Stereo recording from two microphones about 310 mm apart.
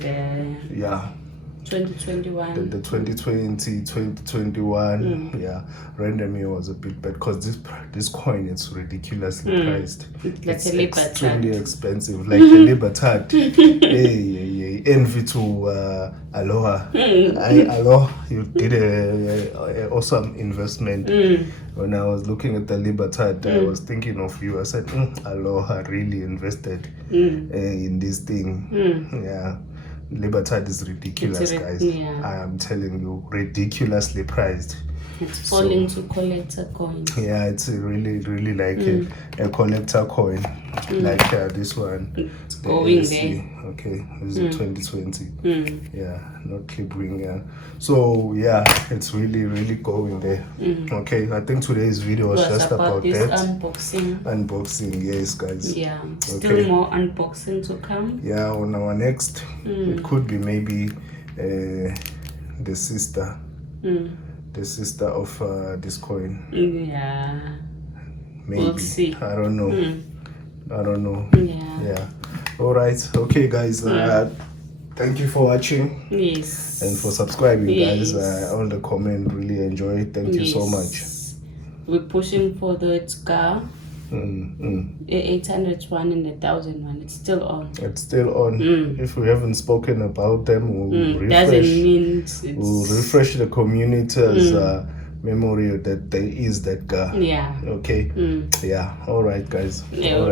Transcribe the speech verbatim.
Uh, yeah. twenty twenty-one. The, the twenty twenty, twenty twenty-one, mm. yeah. Random year was a bit bad because this this coin is ridiculously mm. priced. It's like it's a extremely expensive, like the Libertad. Hey, hey, hey, envy to uh, Aloha. Mm. I, Aloha, you did a, a, a awesome investment. Mm. When I was looking at the Libertad, mm. I was thinking of you. I said, mm, Aloha really invested mm. uh, in this thing. Mm. Yeah. Libertad is ridiculous, guys. Yeah. I am telling you, ridiculously priced. It's so, falling to collector coins. Yeah, it's really, really like mm. a, a collector coin, mm. like uh, this one. It's the going A C. There. Okay, this is mm. twenty twenty. Mm. Yeah, not clipping. Yeah. So yeah, it's really, really going there. Mm. Okay, I think today's video was, was just about, about this that unboxing. Unboxing, yes, guys. Yeah, still okay. more unboxing to come. Yeah, on our next, mm. it could be maybe uh, the sister. Mm. The sister of uh, this coin. Yeah. Maybe. We'll see. I don't know. Mm. I don't know. Yeah. Yeah. All right. Okay, guys. Mm. Uh, thank you for watching. Yes. And for subscribing, yes. guys. Uh, on the comment, really enjoy it. Thank yes. you so much. We're pushing for the car. Mm, mm. eight hundred one and the one thousand one. It's still on. It's still on. Mm. If we haven't spoken about them, we'll mm. refresh. Doesn't mean it's... We'll refresh the community's mm. uh, memory that there is that car. Yeah. Okay. Mm. Yeah. All right, guys. Yeah. All right.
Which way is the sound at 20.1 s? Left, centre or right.
Centre.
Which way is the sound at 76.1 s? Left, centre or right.
Centre.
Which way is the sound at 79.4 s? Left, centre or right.
Centre.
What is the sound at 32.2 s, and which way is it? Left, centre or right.
Speech, centre.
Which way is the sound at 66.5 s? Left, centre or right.
Centre.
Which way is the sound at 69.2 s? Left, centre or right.
Centre.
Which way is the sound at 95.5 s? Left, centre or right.
Centre.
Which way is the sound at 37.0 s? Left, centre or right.
Centre.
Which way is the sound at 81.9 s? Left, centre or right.
Centre.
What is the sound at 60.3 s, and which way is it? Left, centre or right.
Speech, centre.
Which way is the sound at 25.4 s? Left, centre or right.
Centre.